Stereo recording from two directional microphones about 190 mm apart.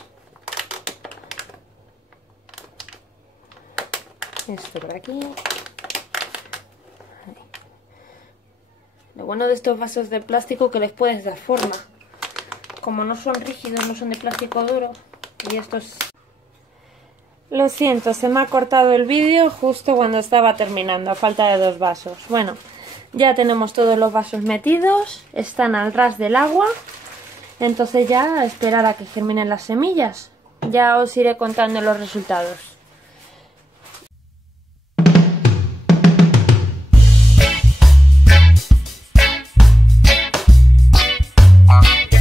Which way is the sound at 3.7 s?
Centre (ahead or behind).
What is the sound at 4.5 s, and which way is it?
Speech, 45° left (ahead or behind).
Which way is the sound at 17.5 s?
15° right (ahead or behind).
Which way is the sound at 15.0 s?
Centre (ahead or behind).